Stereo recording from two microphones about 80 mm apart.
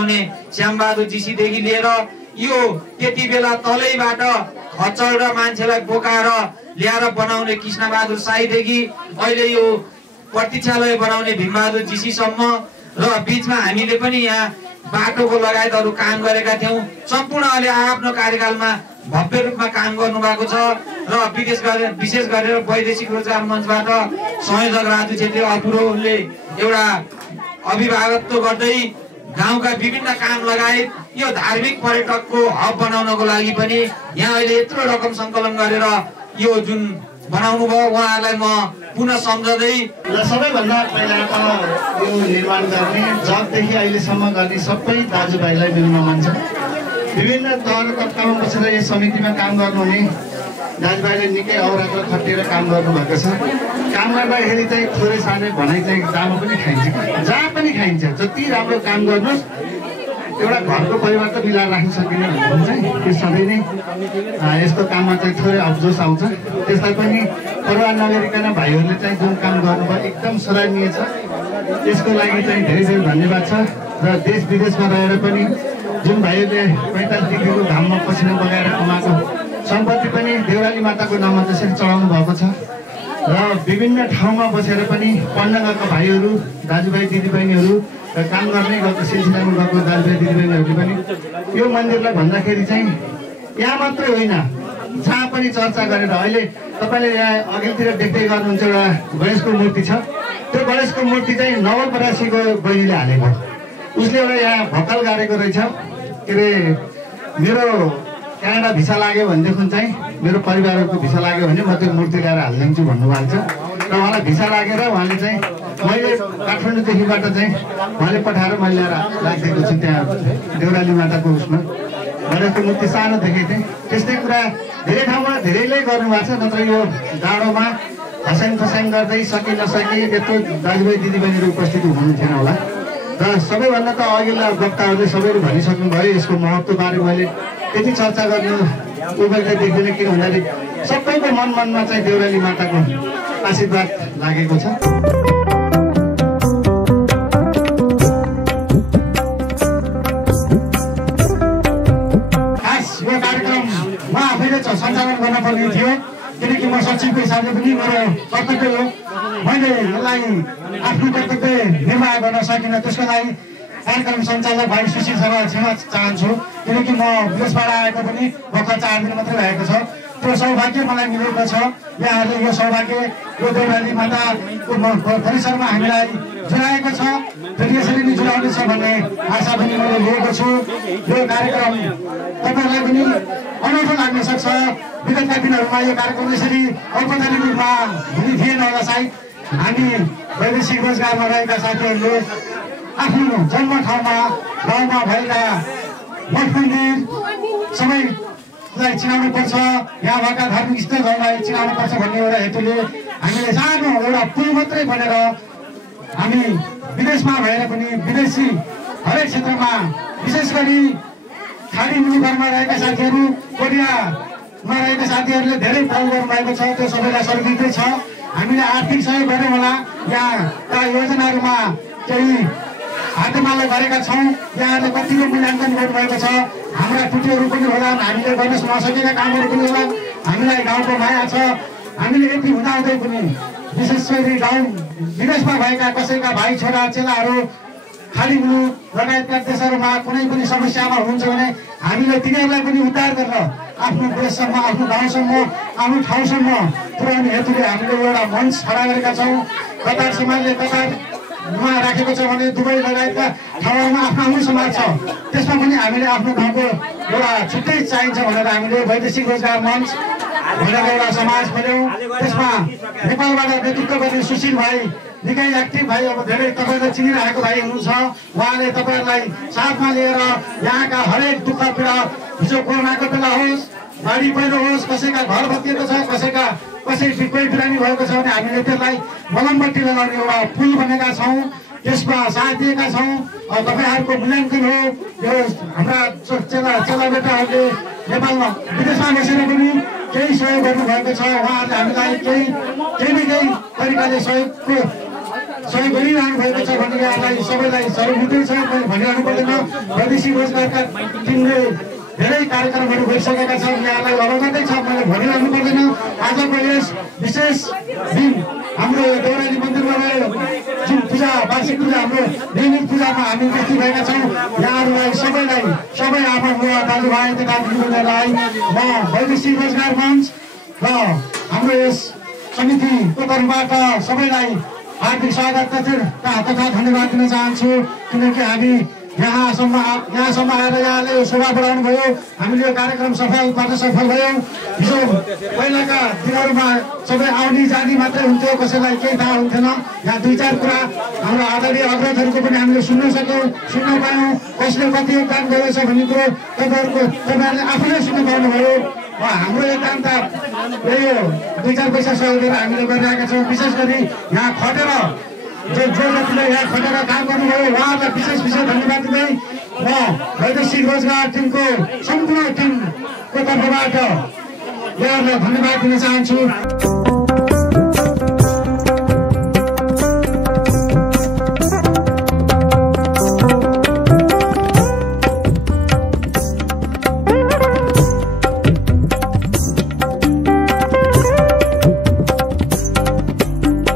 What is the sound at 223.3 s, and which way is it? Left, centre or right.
A man's voice, left.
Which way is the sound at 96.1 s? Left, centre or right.
Left.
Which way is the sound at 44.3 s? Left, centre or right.
Left.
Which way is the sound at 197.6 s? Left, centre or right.
Left.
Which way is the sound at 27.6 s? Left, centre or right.
Left.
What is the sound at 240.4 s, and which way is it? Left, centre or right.
A man's voice, left.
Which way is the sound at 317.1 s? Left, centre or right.
Left.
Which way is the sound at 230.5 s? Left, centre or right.
Left.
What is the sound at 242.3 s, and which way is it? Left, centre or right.
A man's voice, left.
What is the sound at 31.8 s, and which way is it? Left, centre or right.
A man's voice, left.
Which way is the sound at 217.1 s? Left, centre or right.
Left.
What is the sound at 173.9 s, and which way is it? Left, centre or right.
A man's voice, left.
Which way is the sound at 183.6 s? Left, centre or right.
Left.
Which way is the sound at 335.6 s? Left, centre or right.
Left.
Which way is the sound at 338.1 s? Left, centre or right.
Left.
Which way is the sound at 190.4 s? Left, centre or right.
Left.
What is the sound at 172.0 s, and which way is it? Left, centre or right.
A man's voice, left.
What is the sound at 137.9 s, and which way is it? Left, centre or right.
A man's voice, left.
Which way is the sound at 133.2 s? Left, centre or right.
Left.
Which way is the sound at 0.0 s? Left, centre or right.
Left.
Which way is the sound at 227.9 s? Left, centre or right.
Left.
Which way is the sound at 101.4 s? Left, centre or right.
Left.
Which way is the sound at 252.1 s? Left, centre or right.
Left.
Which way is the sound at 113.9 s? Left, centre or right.
Left.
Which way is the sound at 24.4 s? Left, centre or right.
Left.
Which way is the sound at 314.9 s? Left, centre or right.
Left.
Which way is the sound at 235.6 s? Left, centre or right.
Left.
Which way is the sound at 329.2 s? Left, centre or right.
Left.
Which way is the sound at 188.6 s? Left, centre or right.
Left.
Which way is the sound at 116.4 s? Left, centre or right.
Left.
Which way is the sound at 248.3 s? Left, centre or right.
Left.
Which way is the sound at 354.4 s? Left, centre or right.
Left.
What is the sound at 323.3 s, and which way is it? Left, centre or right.
A man's voice, left.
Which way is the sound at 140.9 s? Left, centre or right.
Left.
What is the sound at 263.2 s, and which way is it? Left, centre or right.
A man's voice, left.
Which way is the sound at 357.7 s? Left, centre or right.
Left.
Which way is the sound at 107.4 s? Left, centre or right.
Left.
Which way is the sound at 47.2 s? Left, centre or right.
Left.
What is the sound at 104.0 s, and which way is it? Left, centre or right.
A man's voice, left.